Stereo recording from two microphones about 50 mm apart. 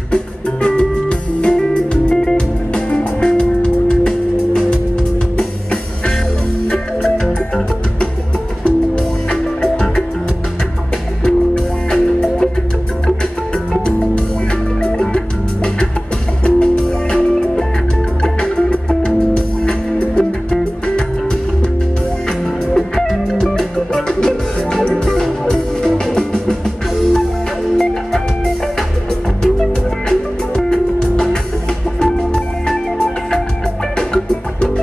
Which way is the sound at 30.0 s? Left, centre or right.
Centre.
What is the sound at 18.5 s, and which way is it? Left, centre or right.
Music, centre.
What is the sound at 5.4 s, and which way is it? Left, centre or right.
Music, centre.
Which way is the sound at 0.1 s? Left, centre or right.
Centre.